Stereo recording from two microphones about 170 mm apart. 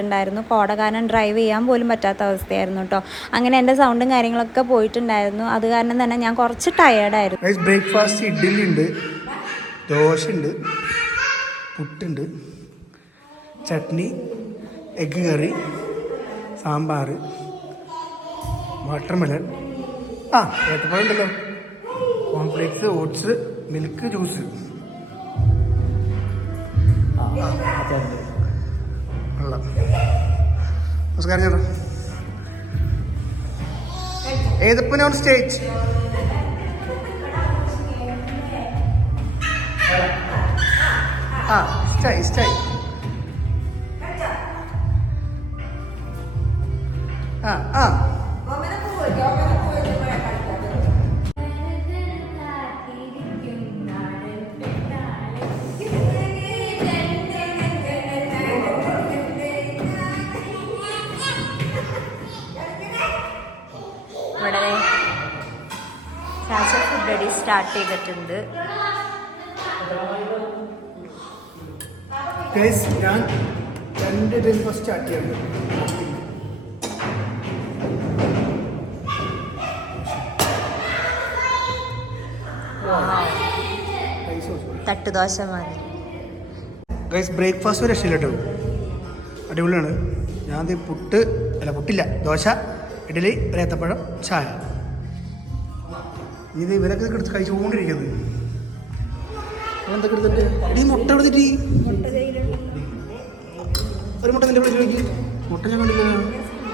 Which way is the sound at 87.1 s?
5° right (ahead or behind).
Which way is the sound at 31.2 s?
20° right (ahead or behind).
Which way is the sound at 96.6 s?
15° right (ahead or behind).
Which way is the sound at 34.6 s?
20° right (ahead or behind).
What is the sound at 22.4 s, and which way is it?
A man's voice, 10° right (ahead or behind).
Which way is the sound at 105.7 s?
35° right (ahead or behind).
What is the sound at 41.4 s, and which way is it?
A woman's voice, 5° right (ahead or behind).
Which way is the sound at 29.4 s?
15° right (ahead or behind).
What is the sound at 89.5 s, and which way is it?
A man's voice, centre (ahead or behind).